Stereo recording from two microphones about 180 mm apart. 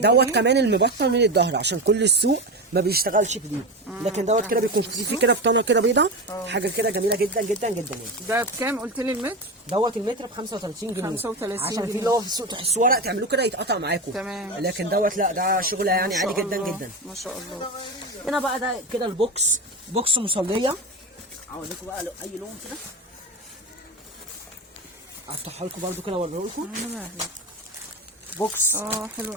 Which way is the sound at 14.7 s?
55° right (ahead or behind).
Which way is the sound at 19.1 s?
35° right (ahead or behind).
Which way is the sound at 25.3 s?
35° right (ahead or behind).